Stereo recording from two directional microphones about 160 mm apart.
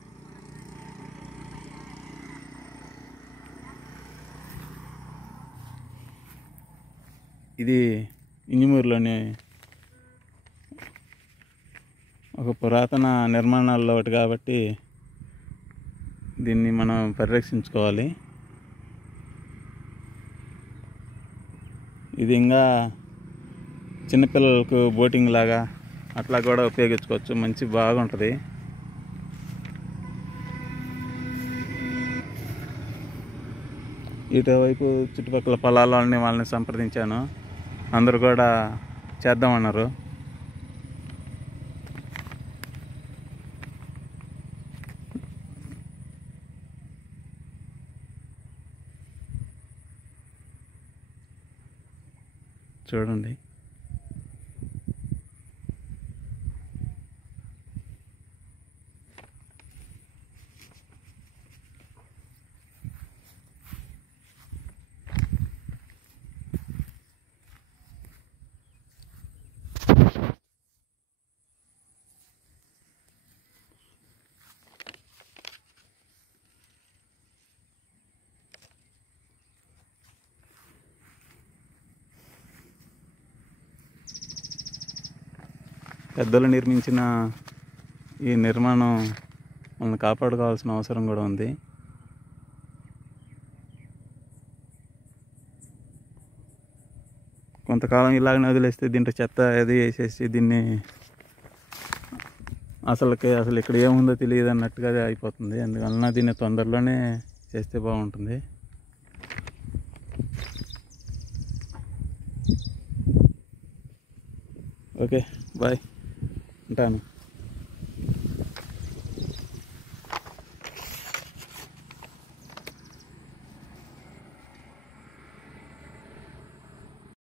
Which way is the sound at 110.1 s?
65° left (ahead or behind).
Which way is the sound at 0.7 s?
5° left (ahead or behind).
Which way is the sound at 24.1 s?
55° left (ahead or behind).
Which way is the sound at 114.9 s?
45° left (ahead or behind).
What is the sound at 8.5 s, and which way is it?
Speech, 40° left (ahead or behind).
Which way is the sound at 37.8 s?
15° left (ahead or behind).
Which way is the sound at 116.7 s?
70° left (ahead or behind).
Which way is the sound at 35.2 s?
65° left (ahead or behind).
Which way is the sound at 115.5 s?
25° left (ahead or behind).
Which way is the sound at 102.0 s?
10° left (ahead or behind).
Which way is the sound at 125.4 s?
5° right (ahead or behind).